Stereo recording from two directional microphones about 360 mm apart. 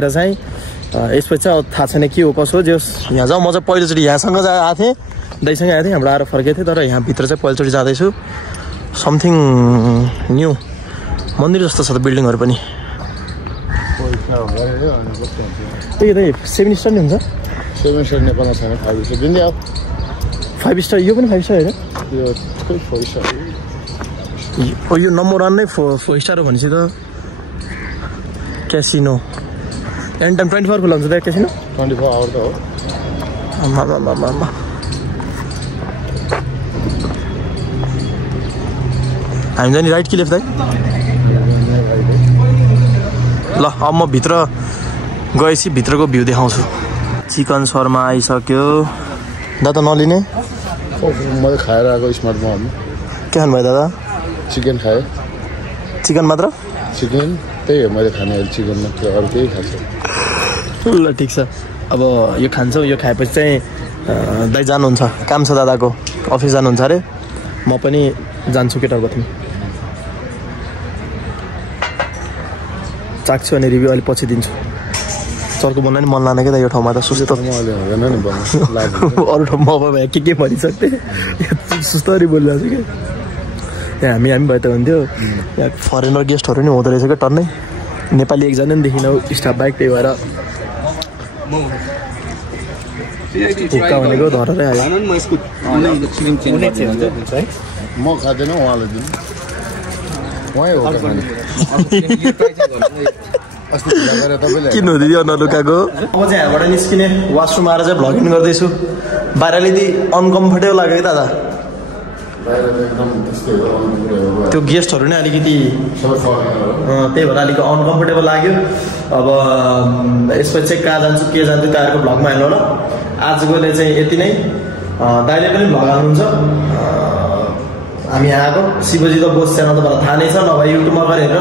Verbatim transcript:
चाहिँ यसपछि थाहा छैन के हो कसो जो यहाँ जाउँ। म चाहिँ पहिलोचोटि यहाँसँग आएको थिएँ, दाइसँग आएको थिएँ, हाम्रो आएर फर्केको थिएँ। तर यहाँभित्र चाहिँ पहिलोचोटि जाँदैछु। समथिङ न्यू मन्दिर जस्तो छ त बिल्डिङहरू पनि। ए दाइ सेभेन स्टार नि हुन्छ? सेभेन स्टार नेपालमा छैन, फाइभ स्टार दिन्छ। फाइभ स्टार यो पनि फाइभ स्टार होइन? यो फोर स्टार हो। यो नम्बर वान नै फोर फोर स्टार हो भनेपछि त casino any time twenty four खुला हुन्छ त्यहाँ क्यासिनो? ट्वेन्टी फोर आवर त हो। आमा आमा आमा हामी जाने राइट कि लेफ्ट दाइ? ल अब म भित्र गएपछि भित्रको भ्यू देखाउँछु। चिकन शर्मा आइसक्यो। दादा नलिने? मैले खाएर आएको स्मार्ट मोमो। के खानु भयो दादा? चिकन खाएँ। चिकन मात्र? चिकन त्यही हो मैले खाने, चिकन मात्र, अरू केही खाएको। ल ठिक छ, अब यो खान्छौँ। यो खाएपछि चाहिँ दाइ जानुहुन्छ, काम छ दादाको, अफिस जानुहुन्छ अरे। म पनि जान्छु केटाहरूको थिएँ। चाख्छु अनि रिभ्यू अलिक पछि दिन्छु। चर्को बन्न नि मन लाने क्या त यो ठाउँमा त, सुस्तो अरू ठाउँमा अब के के भनिसक्थे, सुस्तरी बोलिरहेको छ क्या। यहाँ हामी हामी भए त हुन्थ्यो, यहाँ फरेनर गेस्टहरू नि हुँदो रहेछ क्या टन्नै। नेपाली एकजना नि देखिनँ स्टाफ बाइक, त्यही भएर हुक्का भनेको धरेरै आयो। म खाँदैन, उहाँलाई दिनु। किन हो दिदी नलुकाको? म चाहिँ यहाँबाट निस्किने, वासरुम आएर चाहिँ भ्लगिङ गर्दैछु। बाहिर अलिकति अनकम्फर्टेबल लाग्यो कि दादा? त्यो गेस्टहरू नै अलिकति त्यही भएर अलिक अनकम्फर्टेबल लाग्यो। अब यसपछि चाहिँ कहाँ जान्छु के जान्छु त्यहाँको भ्लगमा हेर्नु ल। आजकोले चाहिँ यति नै। दाइले पनि भ्लग हाल्नुहुन्छ। हामी आएको शिवजी त बोस च्यानल तपाईँलाई थाहा नै छ, नभए युट्युबमा गएर हेरेर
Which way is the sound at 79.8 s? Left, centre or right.
Centre.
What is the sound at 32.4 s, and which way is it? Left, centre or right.
Speech, left.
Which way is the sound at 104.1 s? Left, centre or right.
Left.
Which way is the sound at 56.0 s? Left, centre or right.
Centre.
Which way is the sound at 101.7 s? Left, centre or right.
Left.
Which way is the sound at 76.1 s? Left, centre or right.
Centre.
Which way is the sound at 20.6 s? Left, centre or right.
Centre.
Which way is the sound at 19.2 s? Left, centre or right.
Centre.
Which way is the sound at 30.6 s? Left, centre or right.
Centre.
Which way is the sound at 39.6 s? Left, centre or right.
Centre.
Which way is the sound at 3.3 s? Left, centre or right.
Centre.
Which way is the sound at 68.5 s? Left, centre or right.
Centre.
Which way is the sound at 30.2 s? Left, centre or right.
Centre.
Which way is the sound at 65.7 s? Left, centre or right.
Centre.